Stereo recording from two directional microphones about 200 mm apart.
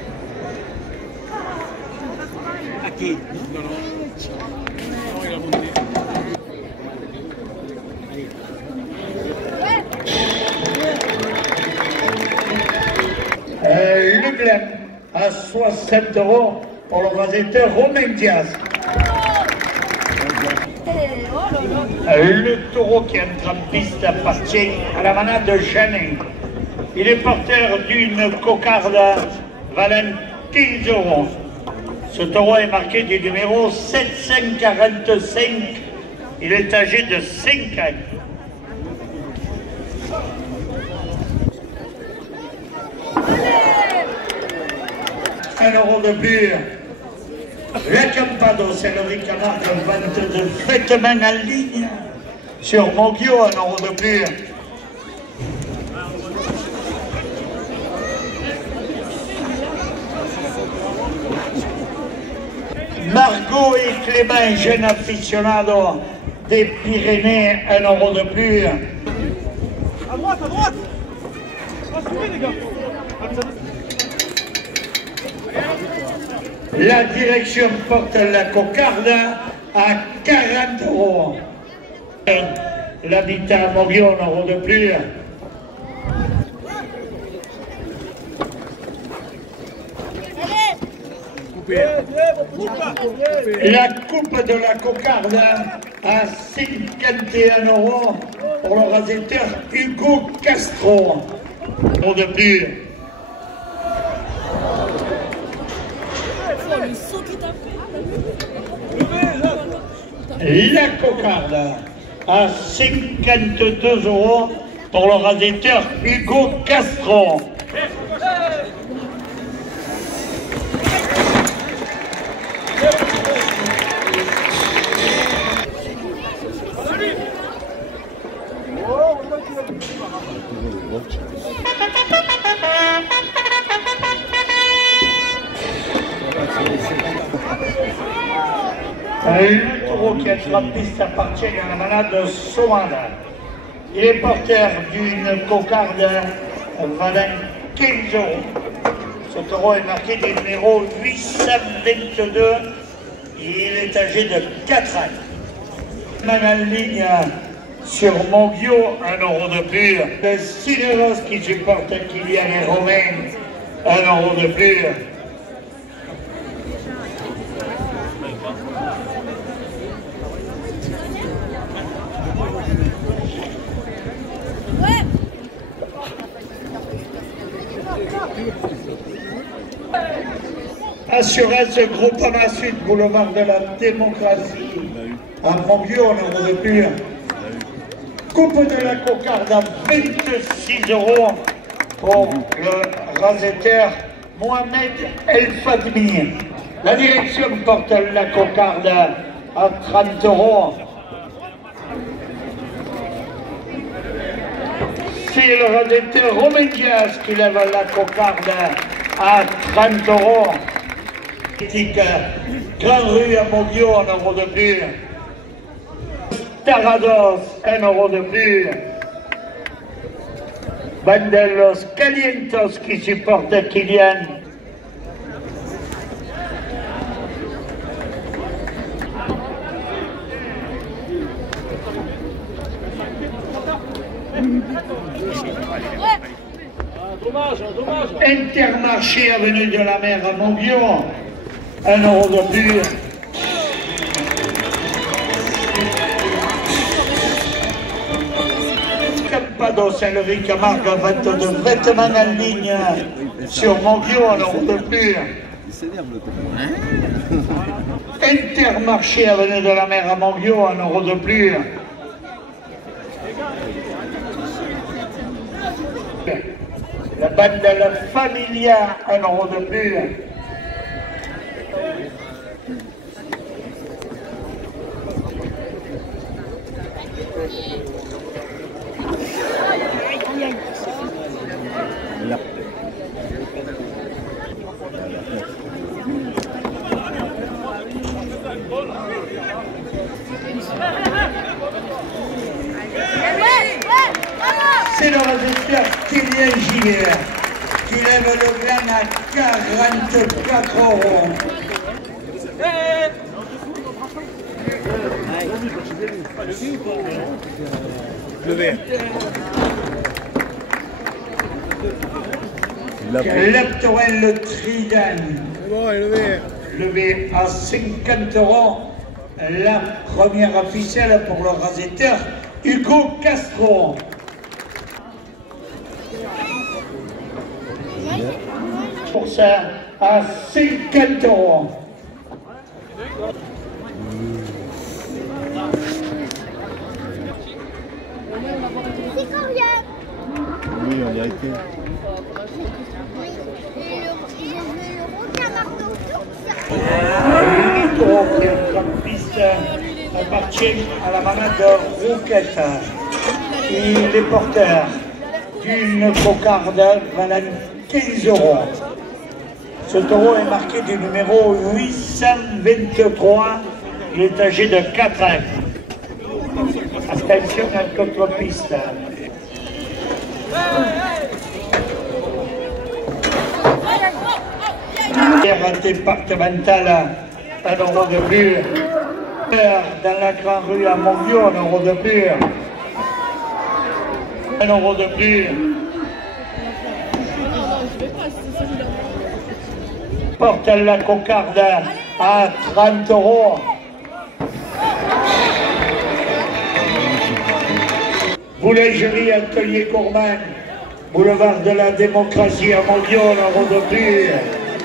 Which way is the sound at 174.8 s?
40° right (ahead or behind).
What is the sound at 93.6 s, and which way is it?
Speech, 50° right (ahead or behind).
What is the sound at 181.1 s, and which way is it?
A man's voice, 55° right (ahead or behind).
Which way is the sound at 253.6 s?
20° left (ahead or behind).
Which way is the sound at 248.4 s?
15° right (ahead or behind).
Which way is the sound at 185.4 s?
55° right (ahead or behind).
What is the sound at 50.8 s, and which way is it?
A man's voice, centre (ahead or behind).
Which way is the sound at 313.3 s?
50° right (ahead or behind).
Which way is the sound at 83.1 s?
45° right (ahead or behind).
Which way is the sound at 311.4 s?
35° left (ahead or behind).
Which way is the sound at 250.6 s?
20° left (ahead or behind).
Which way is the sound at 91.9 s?
40° right (ahead or behind).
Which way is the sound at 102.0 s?
50° right (ahead or behind).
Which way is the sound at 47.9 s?
60° right (ahead or behind).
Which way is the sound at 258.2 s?
30° left (ahead or behind).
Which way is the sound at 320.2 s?
55° right (ahead or behind).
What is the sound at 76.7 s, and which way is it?
A man's voice, 55° right (ahead or behind).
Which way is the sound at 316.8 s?
50° right (ahead or behind).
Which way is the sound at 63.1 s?
20° left (ahead or behind).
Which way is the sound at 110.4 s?
45° right (ahead or behind).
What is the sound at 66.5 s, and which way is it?
A man's voice, 30° left (ahead or behind).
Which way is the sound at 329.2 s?
35° right (ahead or behind).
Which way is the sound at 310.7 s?
40° left (ahead or behind).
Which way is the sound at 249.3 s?
Centre (ahead or behind).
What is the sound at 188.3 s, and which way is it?
A woman's voice, 50° right (ahead or behind).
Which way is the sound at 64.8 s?
5° right (ahead or behind).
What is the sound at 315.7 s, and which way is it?
Speech, 55° left (ahead or behind).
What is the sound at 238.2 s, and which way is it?
A man's voice, 40° right (ahead or behind).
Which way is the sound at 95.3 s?
50° right (ahead or behind).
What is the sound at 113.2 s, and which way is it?
Speech, 15° right (ahead or behind).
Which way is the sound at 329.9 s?
40° right (ahead or behind).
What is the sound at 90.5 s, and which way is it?
Vehicle, 35° right (ahead or behind).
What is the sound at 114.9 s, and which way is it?
Music, centre (ahead or behind).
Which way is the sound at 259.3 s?
15° left (ahead or behind).